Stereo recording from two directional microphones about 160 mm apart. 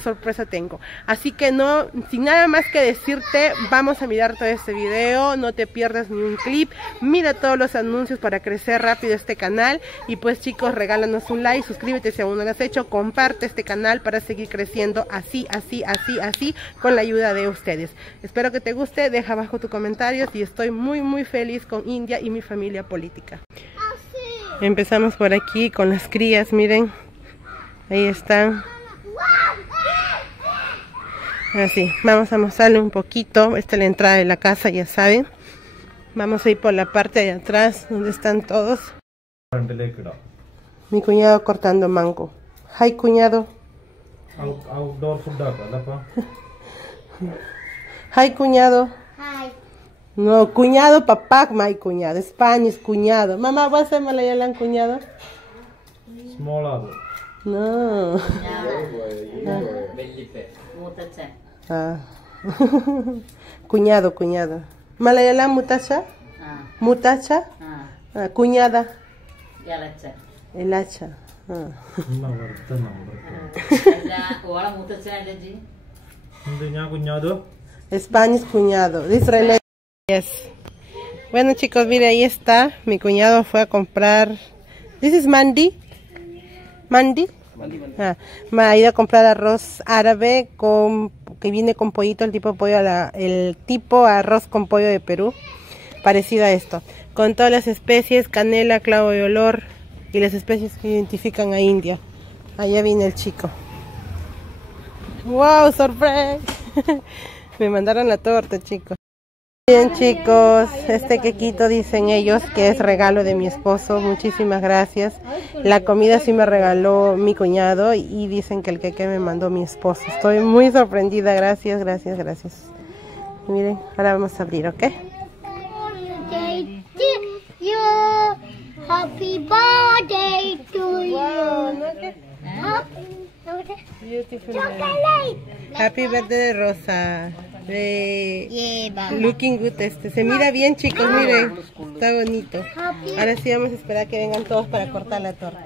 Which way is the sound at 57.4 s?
30° right (ahead or behind).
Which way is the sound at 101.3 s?
30° right (ahead or behind).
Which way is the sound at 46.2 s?
20° right (ahead or behind).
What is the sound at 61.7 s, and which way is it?
Speech, 25° right (ahead or behind).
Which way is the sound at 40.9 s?
20° right (ahead or behind).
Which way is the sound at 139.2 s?
80° right.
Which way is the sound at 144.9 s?
30° right (ahead or behind).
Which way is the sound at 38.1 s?
20° right (ahead or behind).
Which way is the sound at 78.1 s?
20° right (ahead or behind).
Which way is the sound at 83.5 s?
20° right (ahead or behind).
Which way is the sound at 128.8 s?
5° left (ahead or behind).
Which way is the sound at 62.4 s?
20° right (ahead or behind).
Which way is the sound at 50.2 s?
20° right (ahead or behind).